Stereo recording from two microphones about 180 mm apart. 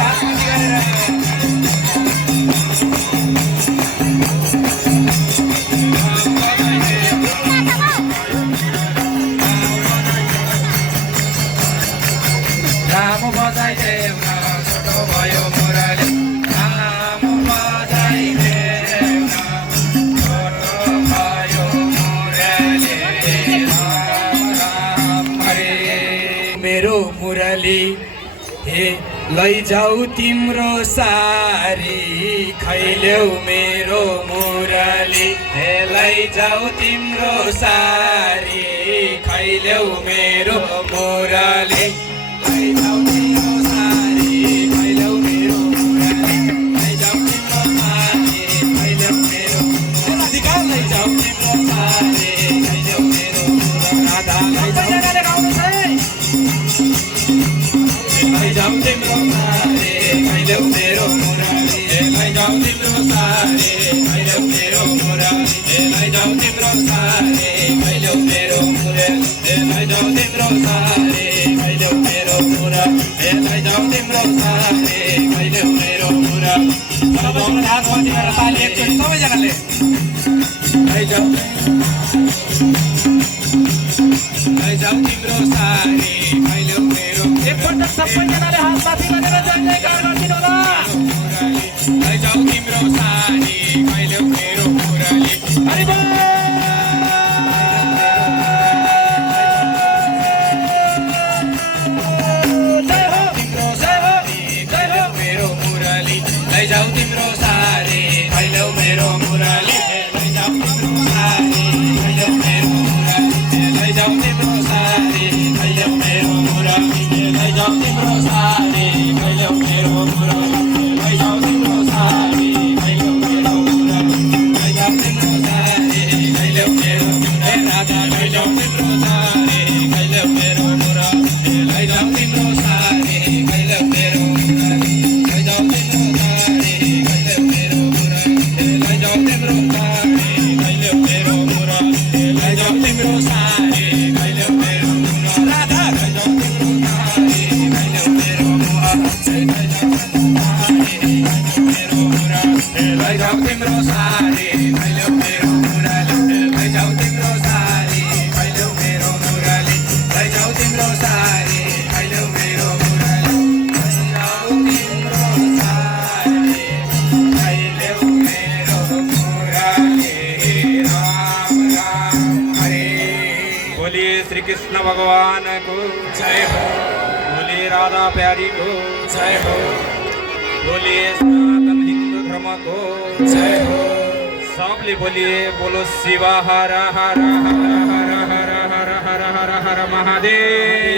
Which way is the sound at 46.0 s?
15° right (ahead or behind).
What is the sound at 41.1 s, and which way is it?
Mantra, 70° right (ahead or behind).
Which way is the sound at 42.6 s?
20° right (ahead or behind).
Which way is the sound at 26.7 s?
55° right (ahead or behind).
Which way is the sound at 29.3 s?
60° right (ahead or behind).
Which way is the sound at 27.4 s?
60° right (ahead or behind).